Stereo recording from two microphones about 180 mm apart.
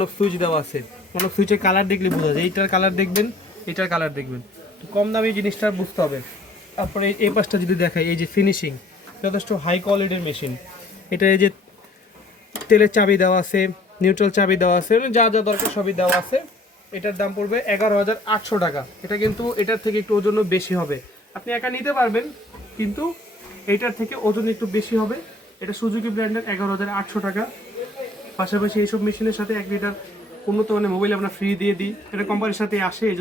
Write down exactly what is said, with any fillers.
Switch দেওয়া আছে, কোনো সুইচের কালার দেখলে বোঝা যায়, এইটার কালার দেখবেন, এইটার কালার দেখবেন। তো কম দামি জিনিসটা বুঝতে হবে। তারপরে এই পাশটা যদি দেখাই, এই যে ফিনিশিং যথেষ্ট হাই কোয়ালিটির মেশিন। এটা এই যে তেলের চাবি দেওয়া আছে, নিউট্রাল চাবি দেওয়া আছে, যা যা দরকার সবই দেওয়া আছে। এটার দাম পড়বে এগারো হাজার আটশো টাকা। এটা কিন্তু এটার থেকে একটু ওজন বেশি হবে, আপনি একা নিতে পারবেন কিন্তু এটার থেকে ওজন একটু বেশি হবে। এটা সুজুকি ব্র্যান্ডের এগারো হাজার আটশো টাকা। পাশাপাশি এইসব মেশিনের সাথে এক লিটার উন্নত মানের মোবাইল আমরা ফ্রি দিয়ে দিই, এটা কোম্পানির সাথে আসে।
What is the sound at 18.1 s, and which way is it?
Speech, 25° left (ahead or behind).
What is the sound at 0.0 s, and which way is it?
Speech, 30° left (ahead or behind).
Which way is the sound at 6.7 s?
40° left (ahead or behind).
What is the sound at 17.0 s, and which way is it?
Speech, 45° left (ahead or behind).